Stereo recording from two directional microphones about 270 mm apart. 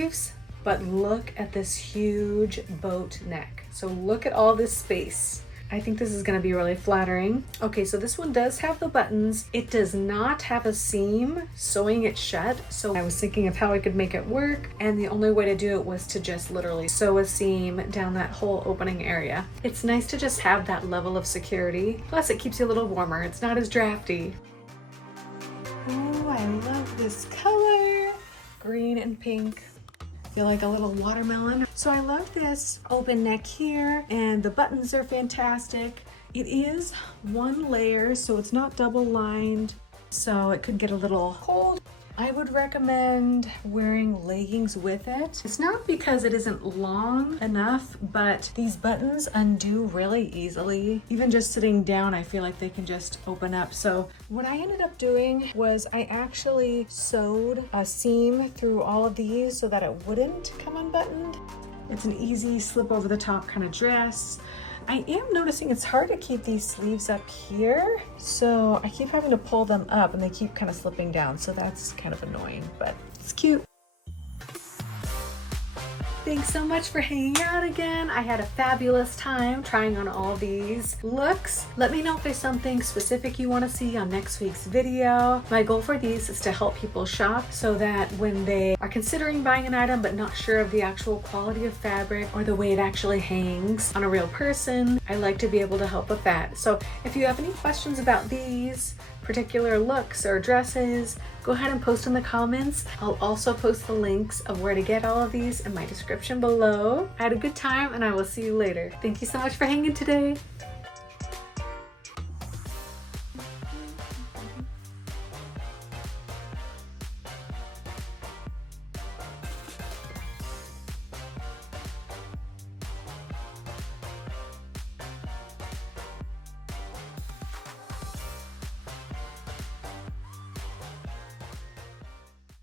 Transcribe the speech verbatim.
but look at this huge boat neck. So look at all this space. I think this is going to be really flattering. Okay, so this one does have the buttons. It does not have a seam sewing it shut. So I was thinking of how I could make it work. And the only way to do it was to just literally sew a seam down that whole opening area. It's nice to just have that level of security. Plus it keeps you a little warmer. It's not as drafty. Oh, I love this color. Green and pink. Feel like a little watermelon. So I love this open neck here, and the buttons are fantastic. It is one layer, so it's not double lined, so it could get a little cold. I would recommend wearing leggings with it. It's not because it isn't long enough, but these buttons undo really easily. Even just sitting down, I feel like they can just open up. So what I ended up doing was I actually sewed a seam through all of these so that it wouldn't come unbuttoned. It's an easy slip over the top kind of dress. I am noticing it's hard to keep these sleeves up here, so I keep having to pull them up and they keep kind of slipping down, so that's kind of annoying, but it's cute. Thanks so much for hanging out again. I had a fabulous time trying on all these looks. Let me know if there's something specific you want to see on next week's video. My goal for these is to help people shop so that when they are considering buying an item but not sure of the actual quality of fabric or the way it actually hangs on a real person, I like to be able to help with that. So if you have any questions about these particular looks or dresses, go ahead and post in the comments. I'll also post the links of where to get all of these in my description below. I had a good time and I will see you later. Thank you so much for hanging today.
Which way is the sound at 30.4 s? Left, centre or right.
Left.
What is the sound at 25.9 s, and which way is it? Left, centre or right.
A woman's voice, centre.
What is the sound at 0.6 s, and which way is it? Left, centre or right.
Speech, centre.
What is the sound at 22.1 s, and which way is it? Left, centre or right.
A woman's voice, centre.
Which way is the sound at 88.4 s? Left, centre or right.
Centre.